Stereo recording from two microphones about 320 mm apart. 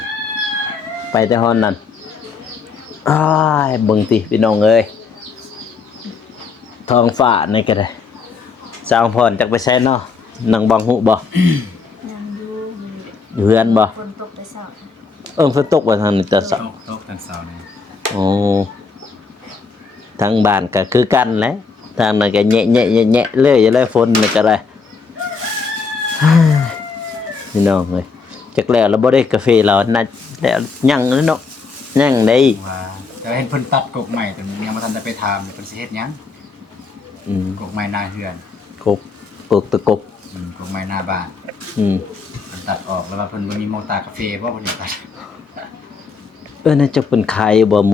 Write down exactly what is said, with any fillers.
ไปแต่ฮอนนั่นอ้ายเบิ่งติพี่น้องเอ้ยท้องฟ้านี่ก็ได้สาวพรจักไปใช้เนาะนั่งบังหูบ่นั่งอยู่อยู่เฮือนบ่ฝนตกแต่เช้าเอิ้นฝนตกว่าทางนี้แต่เช้าตกแต่เช้านี่โอ้ทางบ้านก็คือกันแหละทางนั้นก็แยะๆๆๆเลยอย่าเลยฝนนี่ก็ได้พี่น้องเอ้ยจักแล้วเราบ่ได้กาแฟเราน่าแล้วยังเนาะยังได้ว่าจะเห็นเพิ่นตัดกกใหม่แต่ยังบ่ทันได้ไปถามเพิ่นสิเฮ็ดหยังอืมกกไม้นาเฮือนกกกกตะกบอืมกกไม้นาบ้านอืมเพิ่นตัดออกแล้วว่าเพิ่นบ่มีหม้อตากาแฟบ่เพิ่นตัดเออน่าจะเพิ่นขายบ่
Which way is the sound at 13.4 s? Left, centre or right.
Centre.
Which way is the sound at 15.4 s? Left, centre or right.
Centre.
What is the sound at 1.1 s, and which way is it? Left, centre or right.
Speech, centre.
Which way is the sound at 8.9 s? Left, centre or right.
Centre.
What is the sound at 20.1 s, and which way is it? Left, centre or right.
Speech, centre.